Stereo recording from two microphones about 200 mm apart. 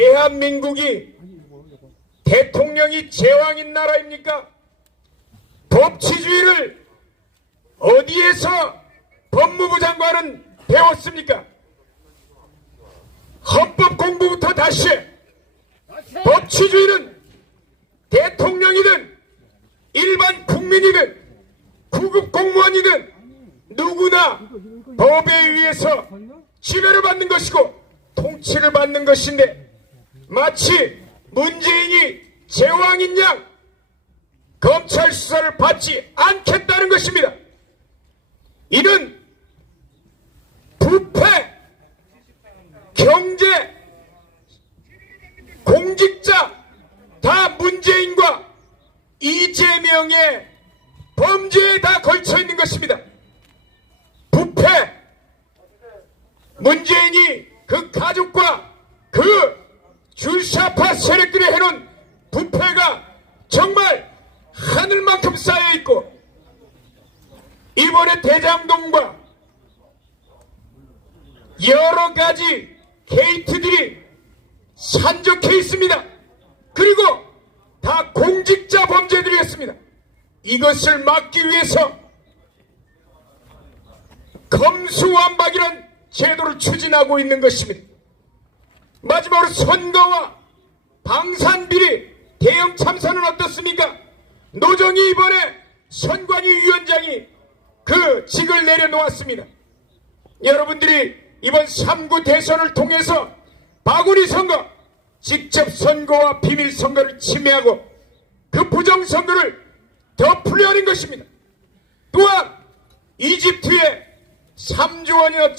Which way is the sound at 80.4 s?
20° left (ahead or behind).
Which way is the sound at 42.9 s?
20° left (ahead or behind).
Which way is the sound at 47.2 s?
20° left (ahead or behind).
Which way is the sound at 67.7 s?
20° left (ahead or behind).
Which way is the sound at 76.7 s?
20° left (ahead or behind).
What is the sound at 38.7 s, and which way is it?
A man's voice, 20° left (ahead or behind).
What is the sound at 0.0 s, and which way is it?
A man's voice, 20° left (ahead or behind).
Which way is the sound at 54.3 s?
20° left (ahead or behind).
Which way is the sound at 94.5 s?
20° left (ahead or behind).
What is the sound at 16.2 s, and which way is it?
A man's voice, 20° left (ahead or behind).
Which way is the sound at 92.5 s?
20° left (ahead or behind).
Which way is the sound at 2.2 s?
20° left (ahead or behind).